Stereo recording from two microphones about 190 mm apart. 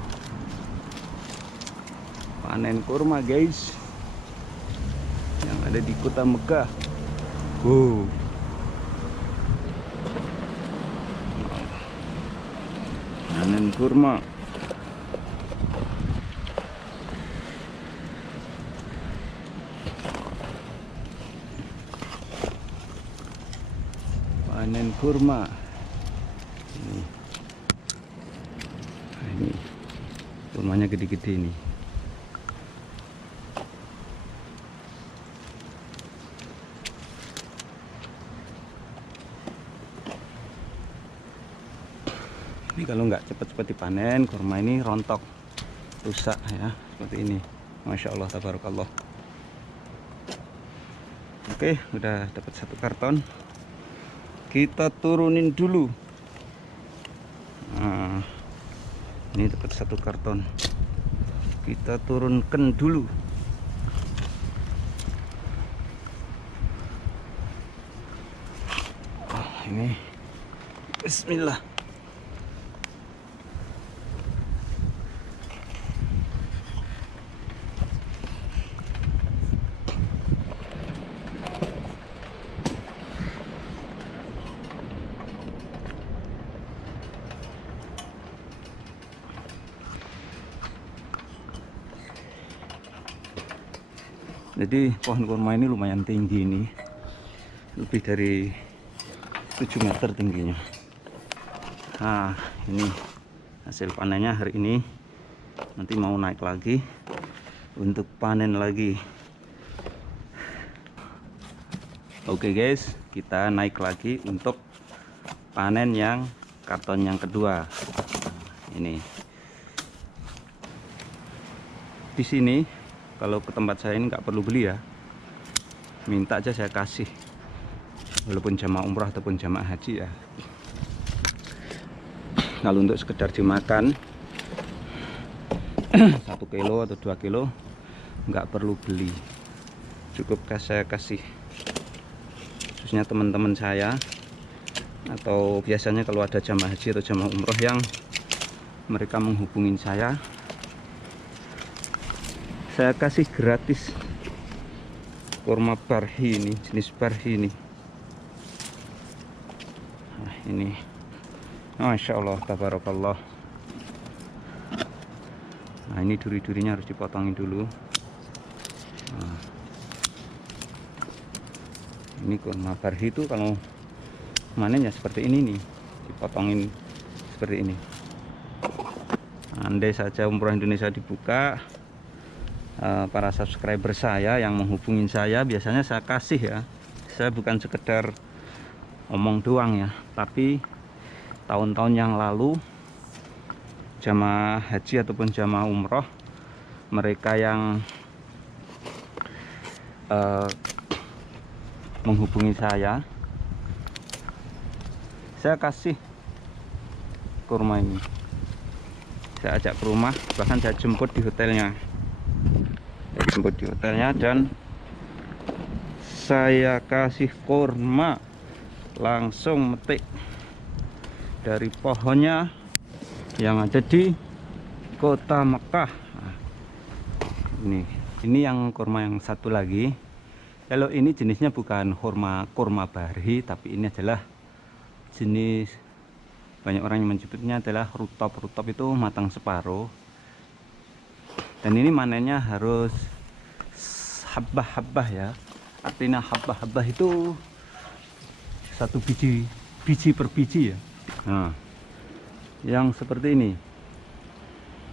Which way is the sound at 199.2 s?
Centre (ahead or behind).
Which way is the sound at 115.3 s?
5° right (ahead or behind).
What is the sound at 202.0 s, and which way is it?
Speech, centre (ahead or behind).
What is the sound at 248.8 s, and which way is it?
Speech, 5° right (ahead or behind).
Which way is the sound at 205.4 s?
Centre (ahead or behind).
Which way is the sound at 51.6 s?
5° right (ahead or behind).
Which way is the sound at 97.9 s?
5° right (ahead or behind).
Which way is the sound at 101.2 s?
Centre (ahead or behind).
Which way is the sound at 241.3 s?
5° right (ahead or behind).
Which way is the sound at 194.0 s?
Centre (ahead or behind).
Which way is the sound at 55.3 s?
5° left (ahead or behind).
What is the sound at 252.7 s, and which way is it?
Speech, 5° right (ahead or behind).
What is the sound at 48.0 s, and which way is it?
Speech, 5° right (ahead or behind).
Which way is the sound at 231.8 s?
10° right (ahead or behind).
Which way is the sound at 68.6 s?
Centre (ahead or behind).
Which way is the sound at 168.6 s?
Centre (ahead or behind).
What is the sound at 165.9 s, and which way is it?
Speech, centre (ahead or behind).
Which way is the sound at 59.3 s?
5° right (ahead or behind).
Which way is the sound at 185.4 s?
5° right (ahead or behind).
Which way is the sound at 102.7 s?
Centre (ahead or behind).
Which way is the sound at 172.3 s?
Centre (ahead or behind).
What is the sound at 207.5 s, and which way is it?
Speech, centre (ahead or behind).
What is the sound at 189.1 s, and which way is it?
Speech, centre (ahead or behind).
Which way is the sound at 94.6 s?
5° right (ahead or behind).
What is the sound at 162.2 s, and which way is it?
Speech, 5° right (ahead or behind).